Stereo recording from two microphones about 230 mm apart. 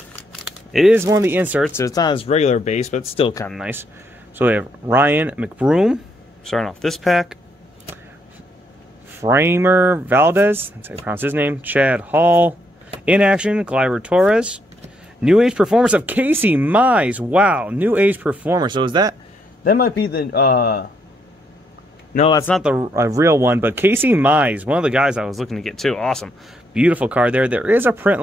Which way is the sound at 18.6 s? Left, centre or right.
Centre.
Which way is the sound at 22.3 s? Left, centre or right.
Centre.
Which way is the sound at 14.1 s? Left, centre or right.
Centre.